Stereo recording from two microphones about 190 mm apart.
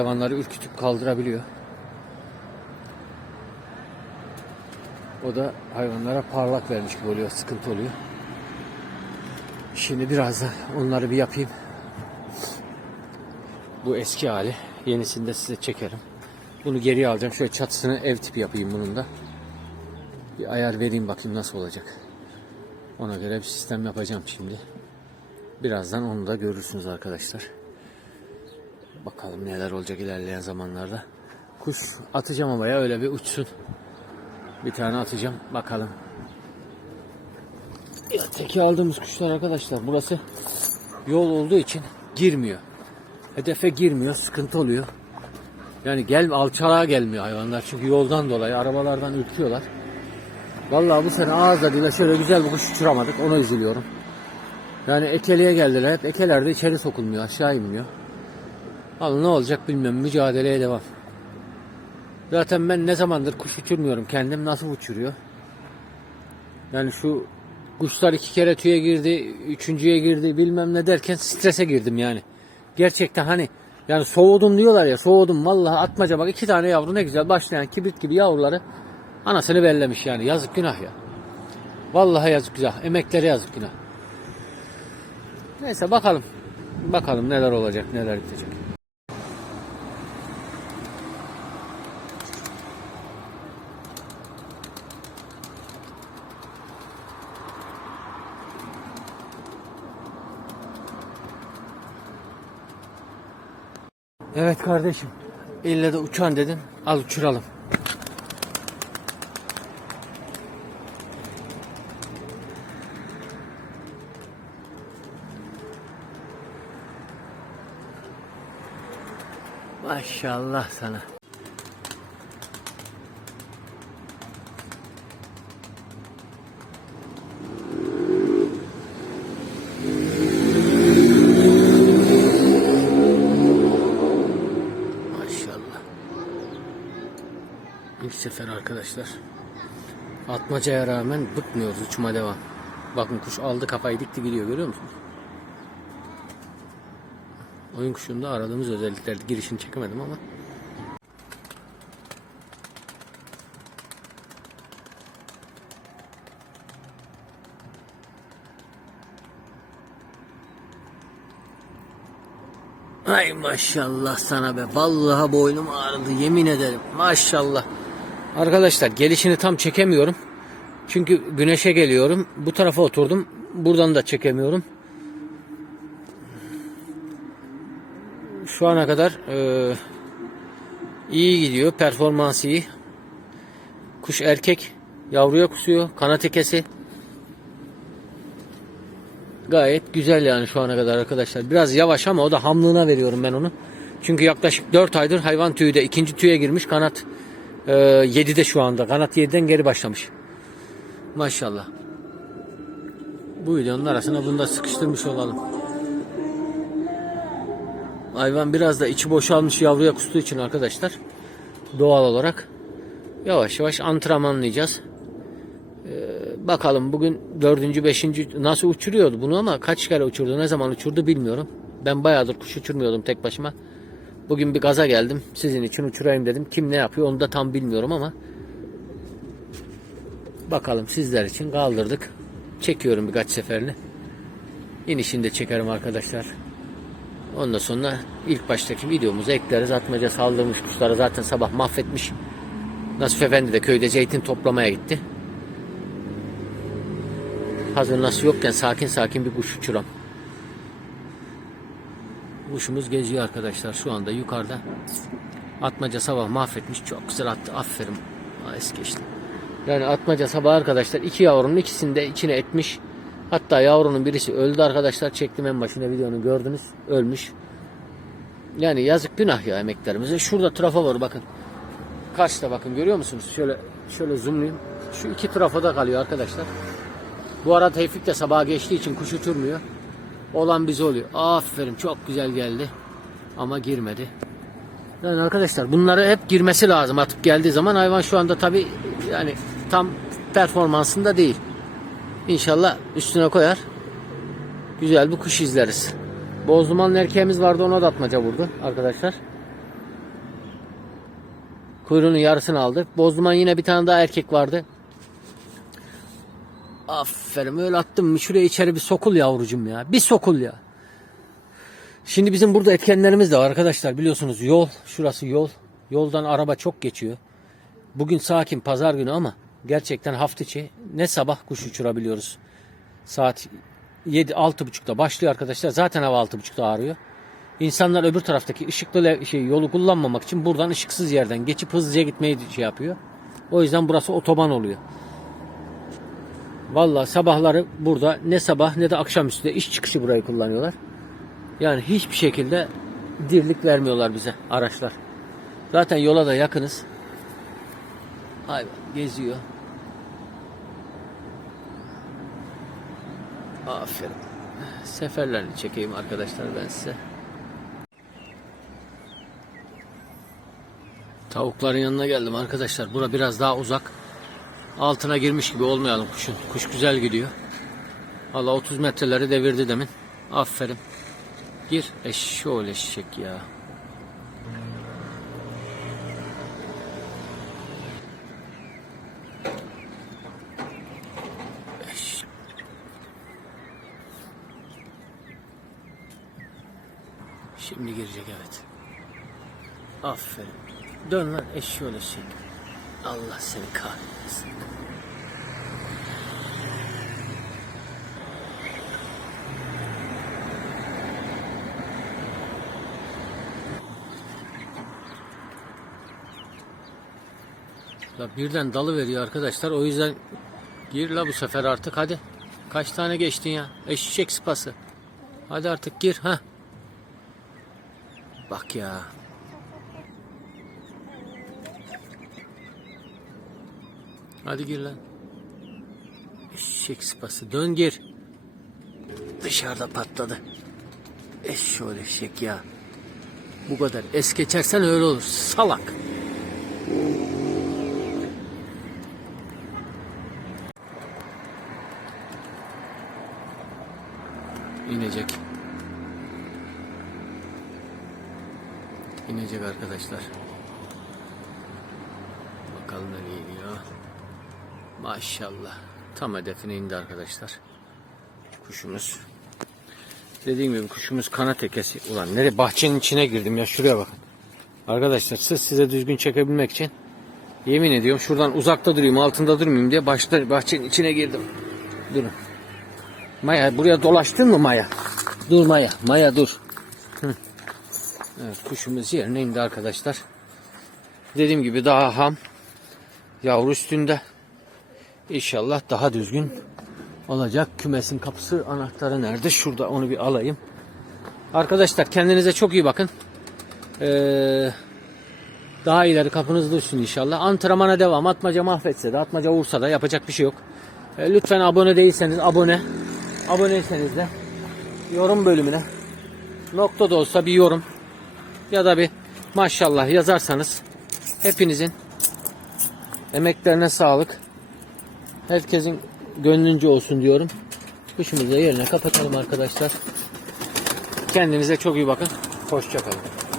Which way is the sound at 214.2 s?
Centre (ahead or behind).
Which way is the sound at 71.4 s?
Centre (ahead or behind).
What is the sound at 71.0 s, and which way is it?
Speech, centre (ahead or behind).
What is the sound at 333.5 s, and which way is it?
Speech, centre (ahead or behind).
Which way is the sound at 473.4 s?
Centre (ahead or behind).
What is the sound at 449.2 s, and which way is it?
Speech, centre (ahead or behind).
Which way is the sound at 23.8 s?
25° right (ahead or behind).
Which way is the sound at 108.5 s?
15° right (ahead or behind).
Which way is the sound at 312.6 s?
10° left (ahead or behind).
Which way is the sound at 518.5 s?
45° left (ahead or behind).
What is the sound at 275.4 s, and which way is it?
Speech, centre (ahead or behind).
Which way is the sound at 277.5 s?
Centre (ahead or behind).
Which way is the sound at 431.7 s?
10° right (ahead or behind).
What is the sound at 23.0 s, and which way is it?
Speech, 25° right (ahead or behind).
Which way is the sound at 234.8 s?
Centre (ahead or behind).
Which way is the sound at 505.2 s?
20° left (ahead or behind).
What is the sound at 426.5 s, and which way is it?
Speech, 10° right (ahead or behind).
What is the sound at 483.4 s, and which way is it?
A man's voice, centre (ahead or behind).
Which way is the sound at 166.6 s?
5° right (ahead or behind).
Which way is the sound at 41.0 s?
Centre (ahead or behind).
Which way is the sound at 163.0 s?
5° right (ahead or behind).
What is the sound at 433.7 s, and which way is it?
Speech, 10° right (ahead or behind).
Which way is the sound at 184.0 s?
Centre (ahead or behind).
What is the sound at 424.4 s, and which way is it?
Speech, centre (ahead or behind).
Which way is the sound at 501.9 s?
15° right (ahead or behind).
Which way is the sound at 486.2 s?
10° right (ahead or behind).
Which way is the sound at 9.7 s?
10° right (ahead or behind).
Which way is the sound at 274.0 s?
15° left (ahead or behind).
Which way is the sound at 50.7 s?
15° left (ahead or behind).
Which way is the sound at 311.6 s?
Centre (ahead or behind).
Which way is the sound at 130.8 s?
70° left (ahead or behind).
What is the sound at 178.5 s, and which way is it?
Speech, 10° right (ahead or behind).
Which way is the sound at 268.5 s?
Centre (ahead or behind).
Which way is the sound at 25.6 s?
20° right (ahead or behind).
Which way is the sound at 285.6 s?
10° right (ahead or behind).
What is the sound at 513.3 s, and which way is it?
Speech, 20° left (ahead or behind).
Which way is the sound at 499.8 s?
Centre (ahead or behind).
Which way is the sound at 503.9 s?
20° left (ahead or behind).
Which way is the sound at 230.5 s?
10° right (ahead or behind).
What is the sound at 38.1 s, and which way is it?
Speech, 40° left (ahead or behind).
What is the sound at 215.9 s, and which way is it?
A man's voice, centre (ahead or behind).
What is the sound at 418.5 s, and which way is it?
Speech, 5° right (ahead or behind).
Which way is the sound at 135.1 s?
Centre (ahead or behind).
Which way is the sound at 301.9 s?
5° right (ahead or behind).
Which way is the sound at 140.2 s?
Centre (ahead or behind).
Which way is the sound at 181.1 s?
Centre (ahead or behind).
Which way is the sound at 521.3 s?
5° left (ahead or behind).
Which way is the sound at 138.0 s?
5° right (ahead or behind).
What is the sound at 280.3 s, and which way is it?
Speech, centre (ahead or behind).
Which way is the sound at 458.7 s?
Centre (ahead or behind).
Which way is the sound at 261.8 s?
Centre (ahead or behind).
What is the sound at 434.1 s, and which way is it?
Speech, centre (ahead or behind).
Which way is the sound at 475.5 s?
25° left (ahead or behind).